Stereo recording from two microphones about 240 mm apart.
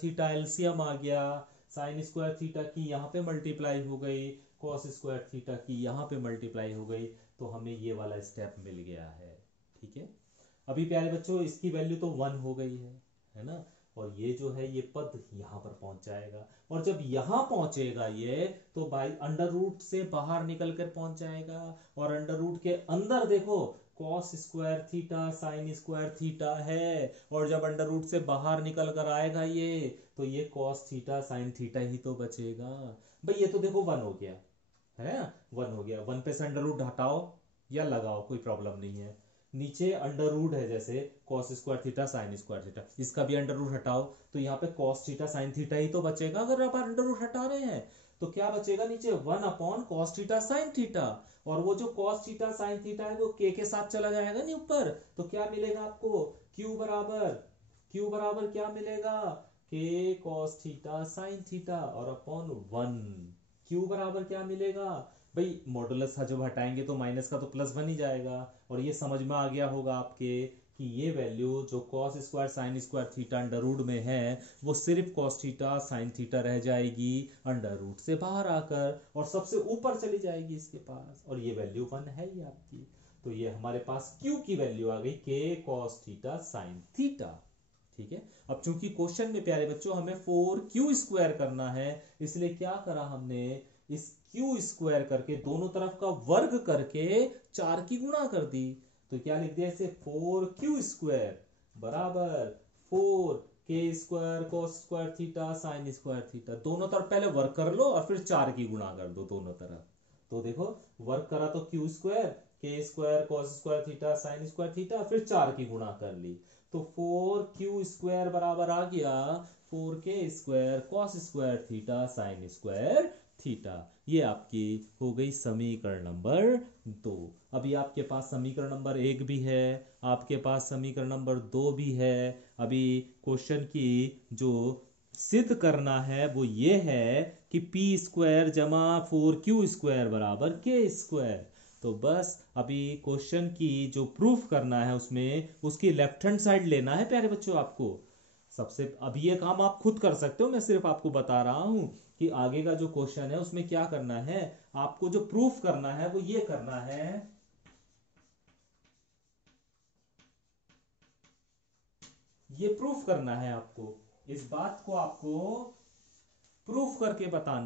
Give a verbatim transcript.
Theta LCM आ गया, sine square theta की यहाँ पे मल्टीप्लाई हो गई, कॉस स्क्वायर थीटा की यहाँ पे मल्टीप्लाई हो गई, तो हमें ये वाला स्टेप मिल गया है। ठीक है, अभी प्यारे बच्चों इसकी वैल्यू तो वन हो गई है, है ना, और ये जो है ये पद यहाँ पर पहुंच जाएगा, और जब यहाँ पहुंचेगा ये तो बाई अंडर रूट से बाहर निकल कर पहुंच जाएगा, और अंडर रूट के अंदर देखो cos square theta sine square theta है, और जब अंडर रूट से बाहर निकल कर आएगा ये तो ये कॉस थीटा साइन थीटा ही तो बचेगा। भाई ये तो देखो वन हो गया है, वन हो गया, वन पे से अंडर रूट हटाओ या लगाओ कोई प्रॉब्लम नहीं है। नीचे अंडर रूट है जैसे cos square theta sine square theta, इसका भी अंडर रूट हटाओ तो यहाँ पे कॉस थीटा साइन थीटा ही तो बचेगा। अगर आप अंडर रूट हटा रहे हैं तो क्या बचेगा नीचे, one upon cos theta sine theta, और वो जो कॉस थीटा साइन थीटा है वो के के साथ चला जाएगा नहीं ऊपर, तो क्या मिलेगा आपको, क्यू बराबर क्यू बराबर क्या मिलेगा, के कॉस थीटा साइन थीटा और अपॉन वन। क्यू बराबर क्या मिलेगा भाई, मॉडुलस जब हटाएंगे तो माइनस का तो प्लस बन ही जाएगा, और ये समझ में आ गया होगा आपके कि ये वैल्यू जो cos square sine square theta under root में है वो सिर्फ कॉस थीटा साइन थीटा रह जाएगी अंडर रूट से बाहर आकर, और सबसे ऊपर चली जाएगी इसके पास, और ये वैल्यू वन है ही आपकी। तो ये हमारे पास क्यू की वैल्यू आ गई, के कॉस थीटा साइन थीटा। ठीक है, अब चूंकि क्वेश्चन में प्यारे बच्चों हमें फोर क्यू स्क्वायर करना है, इसलिए क्या करा हमने, इस क्यू स्क्वायर करके दोनों तरफ का वर्ग करके चार की गुणा कर दी, तो क्या लिख दिया इसे, फोर क्यू स्क्वायर बराबर फोर के square cos square theta sine square theta. दोनों तरफ पहले वर्ग कर लो और फिर चार की गुणा कर दो दोनों तरफ, तो देखो वर्ग करा तो क्यू स्क्वायर के square cos square theta sine square theta, फिर चार की गुणा कर ली, तो फोर क्यू स्क्वायर बराबर आ गया फोर के square cos square theta sine square theta. ये आपकी हो गई समीकरण नंबर दो। अभी आपके पास समीकरण नंबर एक भी है, आपके पास समीकरण नंबर दो भी है। अभी क्वेश्चन की जो सिद्ध करना है वो ये है कि पी स्क्वायर जमा फोर क्यू स्क्वायर बराबर के स्क्वायर। तो बस अभी क्वेश्चन की जो प्रूफ करना है उसमें उसकी लेफ्ट हैंड साइड लेना है प्यारे बच्चों आपको। सबसे अभी ये काम आप खुद कर सकते हो, मैं सिर्फ आपको बता रहा हूं कि आगे का जो क्वेश्चन है उसमें क्या करना है, आपको जो प्रूफ करना है वो ये करना है ये प्रूफ करना है आपको, इस बात को आपको प्रूफ करके बताना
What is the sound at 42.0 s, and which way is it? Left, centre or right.
Speech, centre.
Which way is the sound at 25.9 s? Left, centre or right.
Right.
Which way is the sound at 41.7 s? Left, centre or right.
Right.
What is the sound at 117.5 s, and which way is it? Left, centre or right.
Speech, centre.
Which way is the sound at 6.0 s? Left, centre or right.
Right.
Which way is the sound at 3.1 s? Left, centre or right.
Right.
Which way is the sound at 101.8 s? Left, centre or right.
Right.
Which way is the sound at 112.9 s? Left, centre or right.
Right.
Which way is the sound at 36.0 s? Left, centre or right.
Centre.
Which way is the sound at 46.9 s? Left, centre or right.
Right.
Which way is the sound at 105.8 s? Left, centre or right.
Right.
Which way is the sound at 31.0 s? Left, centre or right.
Centre.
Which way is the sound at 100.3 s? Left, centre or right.
Centre.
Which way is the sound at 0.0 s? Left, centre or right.
Centre.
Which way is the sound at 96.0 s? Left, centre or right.
Centre.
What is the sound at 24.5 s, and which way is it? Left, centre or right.
Speech, right.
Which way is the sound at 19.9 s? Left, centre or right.
Right.